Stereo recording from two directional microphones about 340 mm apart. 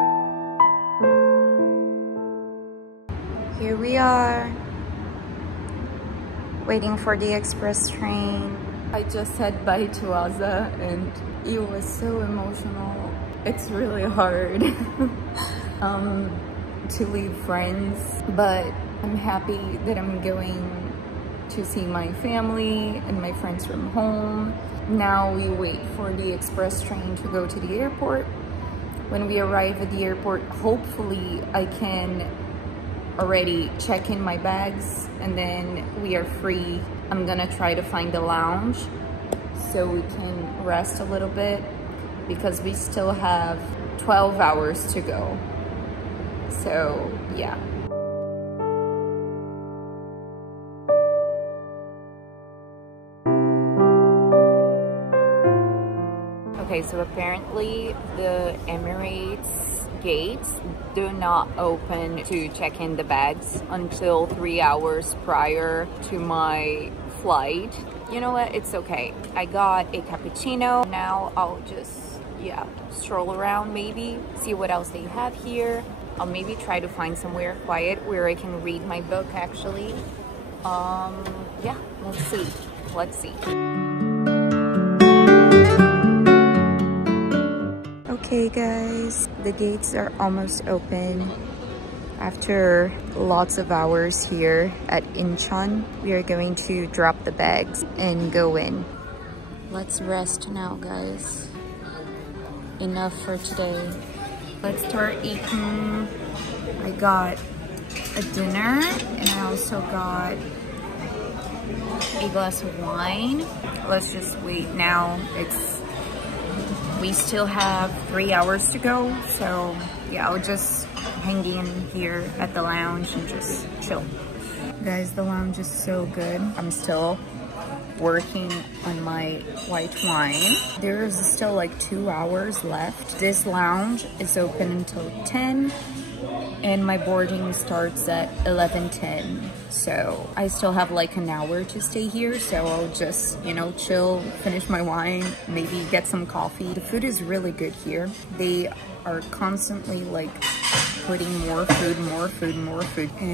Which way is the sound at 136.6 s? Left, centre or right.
Centre.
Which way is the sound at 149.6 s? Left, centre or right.
Centre.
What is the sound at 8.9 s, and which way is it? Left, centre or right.
A woman's voice, centre.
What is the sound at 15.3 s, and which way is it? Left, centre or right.
Music, centre.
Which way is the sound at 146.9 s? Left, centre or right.
Centre.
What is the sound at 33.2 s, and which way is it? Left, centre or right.
A woman's voice, centre.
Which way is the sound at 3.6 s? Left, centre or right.
Centre.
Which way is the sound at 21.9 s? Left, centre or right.
Centre.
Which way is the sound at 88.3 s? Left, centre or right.
Centre.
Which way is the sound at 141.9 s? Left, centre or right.
Centre.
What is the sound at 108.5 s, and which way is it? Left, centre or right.
A woman's voice, centre.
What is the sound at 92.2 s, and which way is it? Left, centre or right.
Speech, centre.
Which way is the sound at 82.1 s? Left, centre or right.
Centre.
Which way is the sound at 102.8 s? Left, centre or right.
Centre.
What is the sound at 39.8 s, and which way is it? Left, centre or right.
A woman's voice, centre.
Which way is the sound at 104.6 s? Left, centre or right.
Centre.